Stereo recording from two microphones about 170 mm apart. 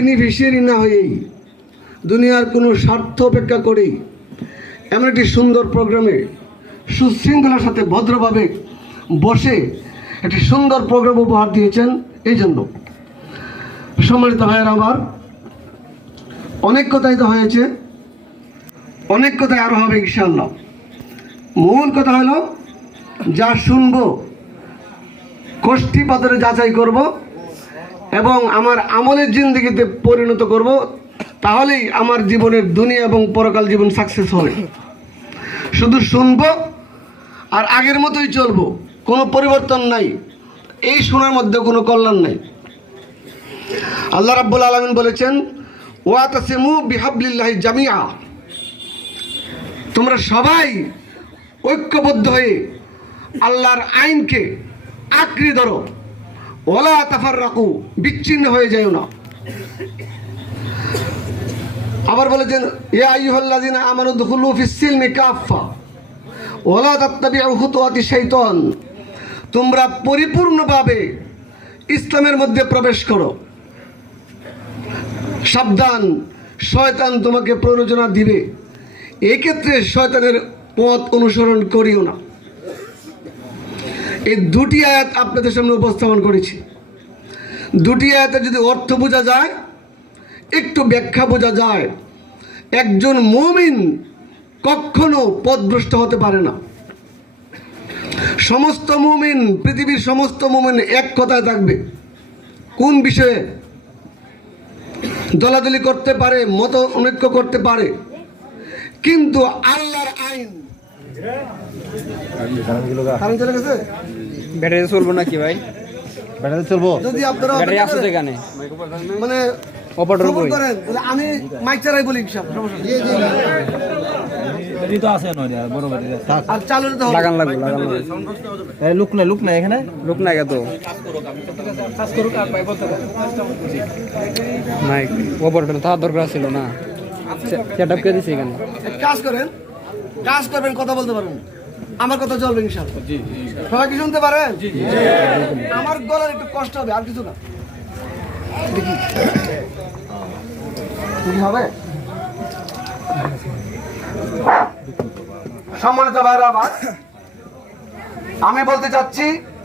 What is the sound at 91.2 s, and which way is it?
A man's voice, 75° left (ahead or behind).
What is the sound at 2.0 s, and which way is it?
A man's voice, 70° left (ahead or behind).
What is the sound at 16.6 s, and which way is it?
A man's voice, 25° left (ahead or behind).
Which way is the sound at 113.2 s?
10° left (ahead or behind).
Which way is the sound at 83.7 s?
70° left (ahead or behind).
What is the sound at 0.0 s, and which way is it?
A man's voice, 70° left (ahead or behind).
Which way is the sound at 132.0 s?
35° left (ahead or behind).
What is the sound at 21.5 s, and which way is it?
Speech, 15° left (ahead or behind).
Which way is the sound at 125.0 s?
35° right (ahead or behind).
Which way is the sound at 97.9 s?
70° left (ahead or behind).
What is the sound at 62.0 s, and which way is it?
A man's voice, 65° left (ahead or behind).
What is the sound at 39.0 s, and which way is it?
A man's voice, 40° left (ahead or behind).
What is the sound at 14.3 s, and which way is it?
A man's voice, 30° left (ahead or behind).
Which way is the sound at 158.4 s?
Centre (ahead or behind).